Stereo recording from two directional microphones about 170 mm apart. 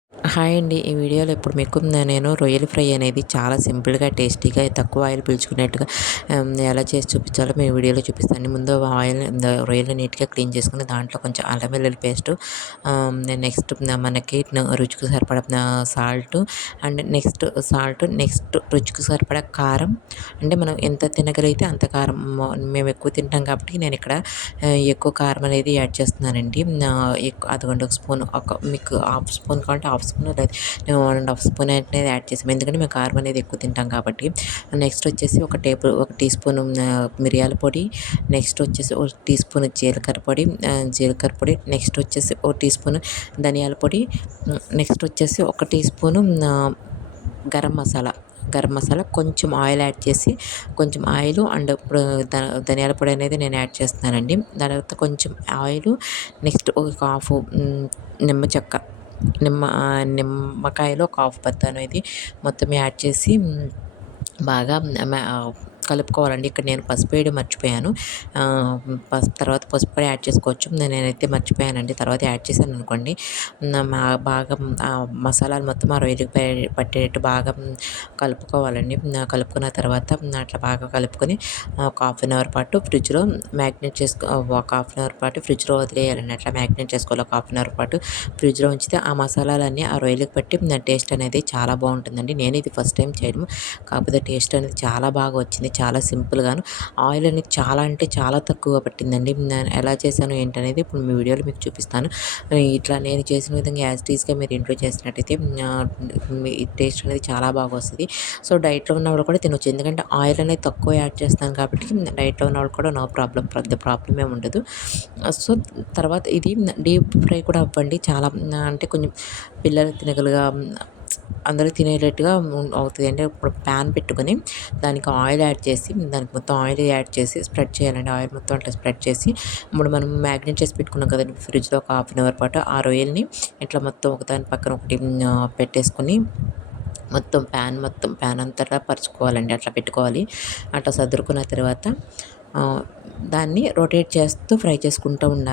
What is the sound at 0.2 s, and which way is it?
Speech, 60° left (ahead or behind).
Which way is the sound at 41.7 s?
55° left (ahead or behind).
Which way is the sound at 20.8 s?
55° left (ahead or behind).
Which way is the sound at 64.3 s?
60° left (ahead or behind).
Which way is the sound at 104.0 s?
50° left (ahead or behind).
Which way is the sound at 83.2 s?
55° left (ahead or behind).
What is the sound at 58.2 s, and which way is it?
Speech, 70° left (ahead or behind).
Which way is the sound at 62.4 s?
55° left (ahead or behind).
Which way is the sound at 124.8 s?
55° left (ahead or behind).